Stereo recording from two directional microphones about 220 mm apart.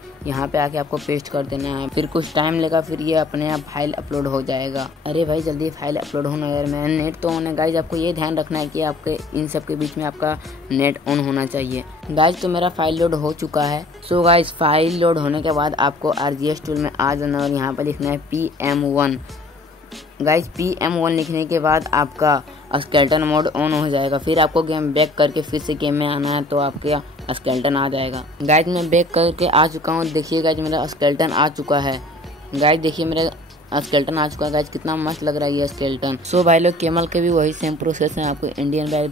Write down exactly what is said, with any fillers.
यहाँ पे आके आपको पेस्ट कर देना है। फिर कुछ टाइम लेगा, फिर ये अपने आप फाइल अपलोड हो जाएगा। अरे भाई जल्दी फाइल अपलोड होना यार, मेरा नेट तो ऑन है गाइज। आपको ये ध्यान रखना है कि आपके इन सब के बीच में आपका नेट ऑन होना चाहिए। गाइज तो मेरा फाइल लोड हो चुका है। सो गाइज फाइल लोड होने के बाद आपको आरजीएस टूल में आ जाना और यहाँ पर लिखना है P M one. Guys P M one लिखने के बाद आपका स्केलेटन मोड ऑन हो जाएगा। फिर आपको गेम बैक करके फिर से गेम में आना है तो आपके स्केलेटन आ जाएगा। गाइज मैं बैक करके आ चुका हूँ। देखिए गाइज मेरा स्केलेटन आ चुका है। गाइज देखिए मेरा स्केलेटन आ चुका है। गाइज कितना मस्त लग रहा है ये स्केलेटन। सो भाई लोग केमल के भी वही सेम प्रोसेस है। आपको इंडियन बैग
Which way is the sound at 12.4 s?
20° right (ahead or behind).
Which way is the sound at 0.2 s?
15° right (ahead or behind).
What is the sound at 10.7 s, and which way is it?
Speech, centre (ahead or behind).